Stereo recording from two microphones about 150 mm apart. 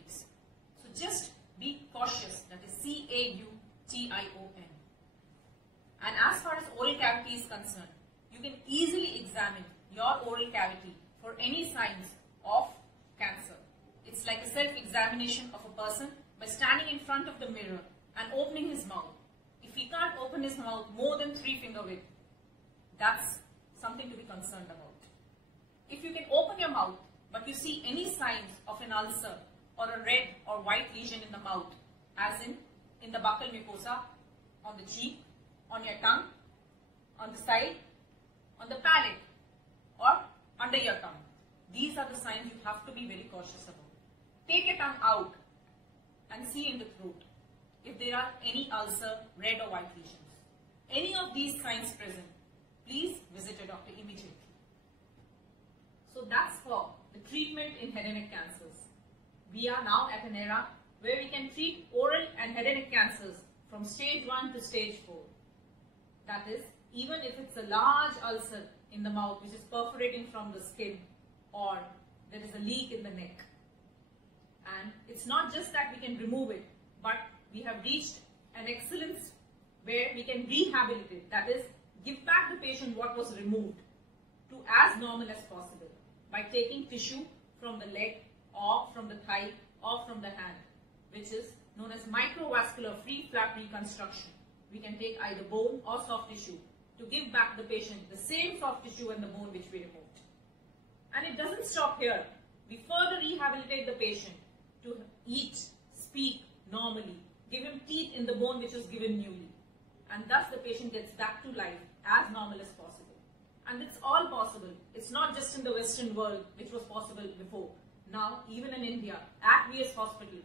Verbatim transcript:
case. So just be cautious, that is C A U T I O N. And as far as oral cavity is concerned, you can easily examine your oral cavity for any signs of cancer. It's like a self-examination of a person by standing in front of the mirror and opening his mouth. If he can't open his mouth more than three finger width, that's something to be concerned about. If you can open your mouth, but you see any signs of an ulcer or a red or white lesion in the mouth, as in in the buccal mucosa, on the cheek, on your tongue, on the side, on the palate, or under your tongue, these are the signs you have to be very cautious about. Take your tongue out and see in the throat if there are any ulcer, red or white lesions. Any of these signs present, please visit a doctor immediately. So that's for the treatment in head and neck cancers. We are now at an era where we can treat oral and head and neck cancers from stage one to stage four. That is, even if it's a large ulcer in the mouth which is perforating from the skin, or there is a leak in the neck. And it's not just that we can remove it, but we have reached an excellence where we can rehabilitate, that is, give back the patient what was removed to as normal as possible by taking tissue from the leg or from the thigh or from the hand, which is known as microvascular free flap reconstruction. We can take either bone or soft tissue to give back the patient the same soft tissue and the bone which we removed. And it doesn't stop here. We further rehabilitate the patient to eat, speak normally, give him teeth in the bone which was given newly. And thus the patient gets back to life as normal as possible. And it's all possible. It's not just in the Western world which was possible before. Now, even in India, at V S Hospital,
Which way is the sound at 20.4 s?
5° left (ahead or behind).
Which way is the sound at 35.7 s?
15° left (ahead or behind).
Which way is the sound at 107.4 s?
10° left (ahead or behind).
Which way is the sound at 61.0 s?
10° left (ahead or behind).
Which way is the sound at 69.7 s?
10° left (ahead or behind).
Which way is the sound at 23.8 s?
15° left (ahead or behind).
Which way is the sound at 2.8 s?
10° left (ahead or behind).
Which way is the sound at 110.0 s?
10° left (ahead or behind).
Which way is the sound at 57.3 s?
10° left (ahead or behind).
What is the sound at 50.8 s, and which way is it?
A woman's voice, 5° left (ahead or behind).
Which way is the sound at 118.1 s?
10° left (ahead or behind).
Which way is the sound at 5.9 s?
5° left (ahead or behind).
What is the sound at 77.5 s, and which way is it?
A woman's voice, 10° left (ahead or behind).